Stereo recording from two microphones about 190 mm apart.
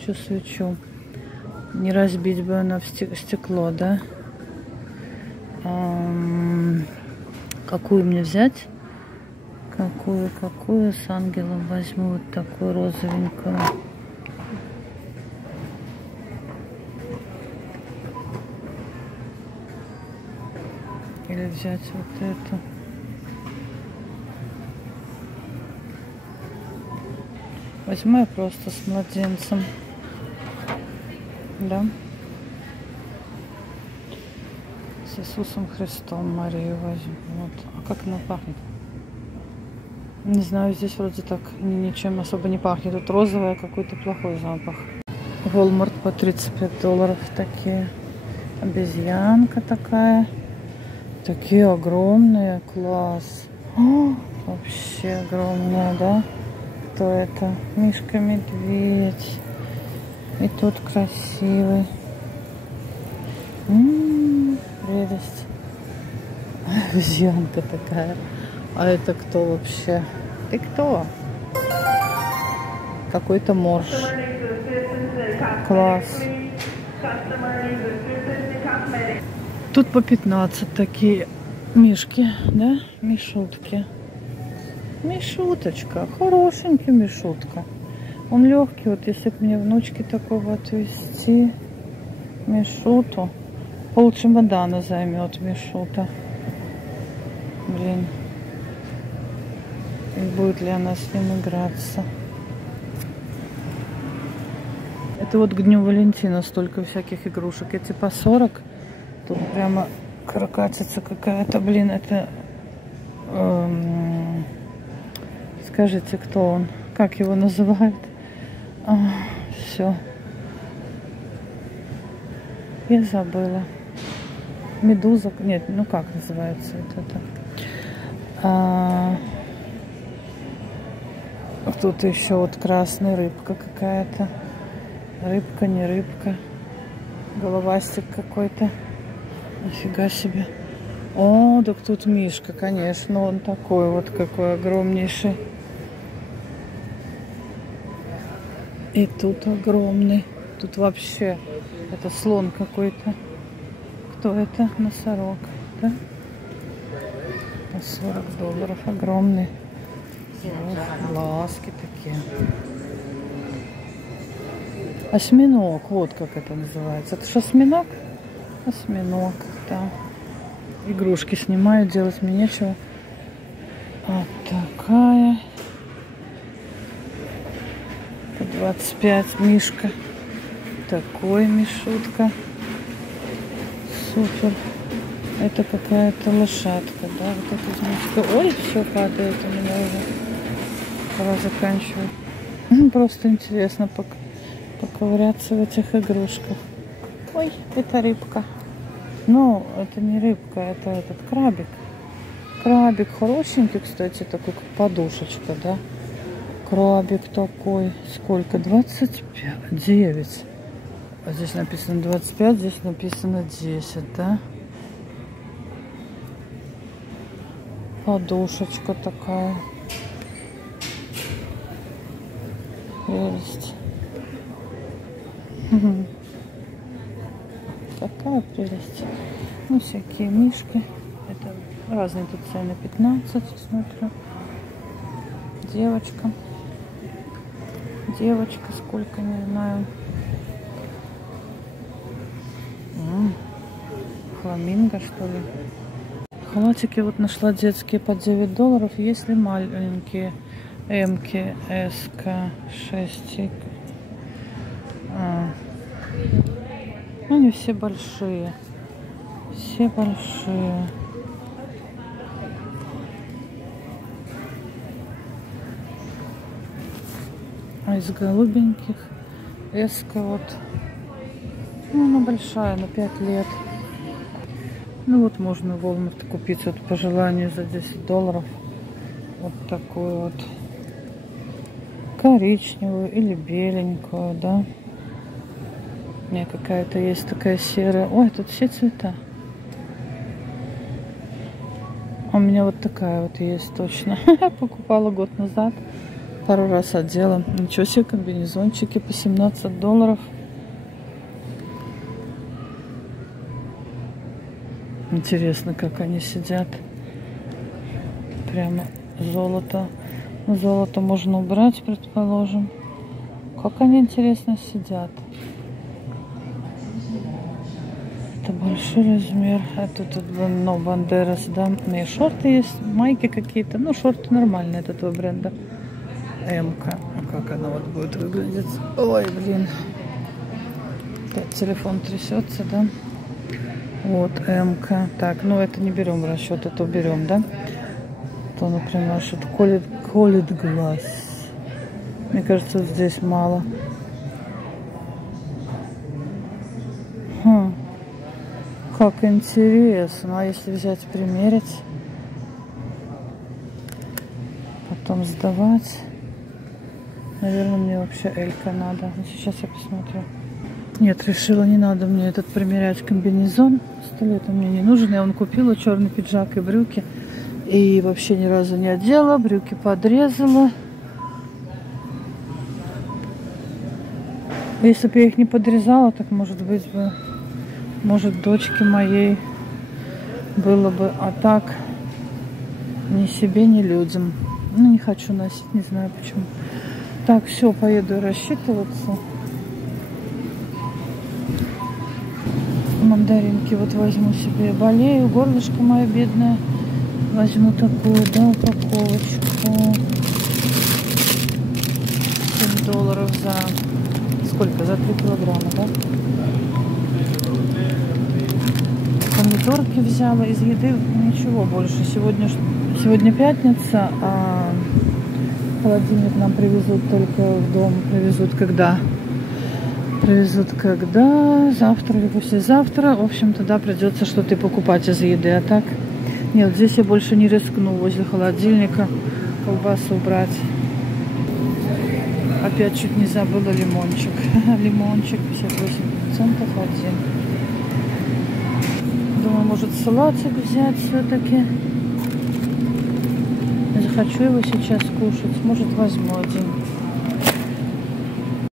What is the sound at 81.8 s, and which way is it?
Speech, 25° left (ahead or behind).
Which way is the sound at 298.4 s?
20° left (ahead or behind).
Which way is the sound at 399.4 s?
30° right (ahead or behind).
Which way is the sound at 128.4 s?
20° left (ahead or behind).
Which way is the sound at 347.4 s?
10° left (ahead or behind).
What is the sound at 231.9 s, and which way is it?
Speech, centre (ahead or behind).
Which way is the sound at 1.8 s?
5° left (ahead or behind).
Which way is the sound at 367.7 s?
25° left (ahead or behind).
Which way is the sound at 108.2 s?
30° left (ahead or behind).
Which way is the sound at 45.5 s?
15° left (ahead or behind).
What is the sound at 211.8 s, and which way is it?
A woman's voice, 15° left (ahead or behind).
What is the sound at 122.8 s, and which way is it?
Speech, 10° left (ahead or behind).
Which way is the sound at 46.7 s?
15° left (ahead or behind).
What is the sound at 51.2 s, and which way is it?
Speech, 25° left (ahead or behind).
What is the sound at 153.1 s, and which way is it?
Speech, 15° left (ahead or behind).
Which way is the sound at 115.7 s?
5° left (ahead or behind).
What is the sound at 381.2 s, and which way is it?
Speech, 10° right (ahead or behind).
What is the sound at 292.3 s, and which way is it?
A woman's voice, 10° left (ahead or behind).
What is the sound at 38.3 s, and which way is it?
Speech, centre (ahead or behind).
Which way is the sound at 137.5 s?
15° left (ahead or behind).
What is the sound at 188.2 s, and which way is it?
Speech, 25° left (ahead or behind).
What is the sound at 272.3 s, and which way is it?
A woman's voice, centre (ahead or behind).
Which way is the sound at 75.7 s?
10° left (ahead or behind).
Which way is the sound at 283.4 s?
10° left (ahead or behind).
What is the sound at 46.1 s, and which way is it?
Speech, 35° left (ahead or behind).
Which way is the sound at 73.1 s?
20° left (ahead or behind).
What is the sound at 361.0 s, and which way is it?
Speech, 10° left (ahead or behind).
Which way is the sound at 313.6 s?
5° left (ahead or behind).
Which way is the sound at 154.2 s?
Centre (ahead or behind).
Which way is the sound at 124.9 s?
15° left (ahead or behind).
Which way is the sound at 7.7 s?
5° left (ahead or behind).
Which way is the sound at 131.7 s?
15° left (ahead or behind).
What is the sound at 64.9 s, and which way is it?
Speech, 20° left (ahead or behind).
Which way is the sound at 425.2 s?
5° right (ahead or behind).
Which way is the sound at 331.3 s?
15° right (ahead or behind).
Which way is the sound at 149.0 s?
45° left (ahead or behind).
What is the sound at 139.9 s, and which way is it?
Speech, 40° left (ahead or behind).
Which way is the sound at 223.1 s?
20° left (ahead or behind).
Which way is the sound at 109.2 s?
15° left (ahead or behind).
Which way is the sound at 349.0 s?
15° left (ahead or behind).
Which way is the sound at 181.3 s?
Centre (ahead or behind).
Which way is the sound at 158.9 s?
10° left (ahead or behind).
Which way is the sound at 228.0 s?
25° left (ahead or behind).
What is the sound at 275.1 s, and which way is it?
Speech, 10° left (ahead or behind).